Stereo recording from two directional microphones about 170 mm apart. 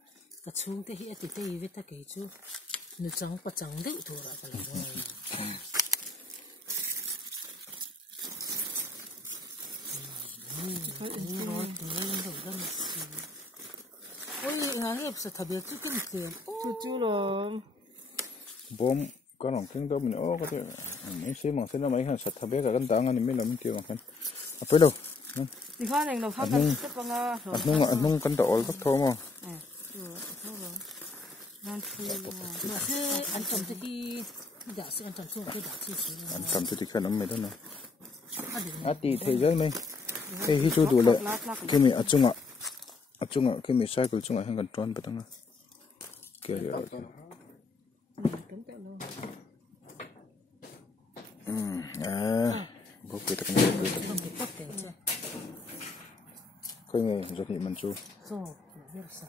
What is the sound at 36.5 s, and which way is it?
Speech, 25° left (ahead or behind).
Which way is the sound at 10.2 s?
30° right (ahead or behind).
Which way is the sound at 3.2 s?
60° left (ahead or behind).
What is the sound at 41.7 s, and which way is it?
Speech, 25° left (ahead or behind).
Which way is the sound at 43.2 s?
30° left (ahead or behind).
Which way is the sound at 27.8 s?
25° left (ahead or behind).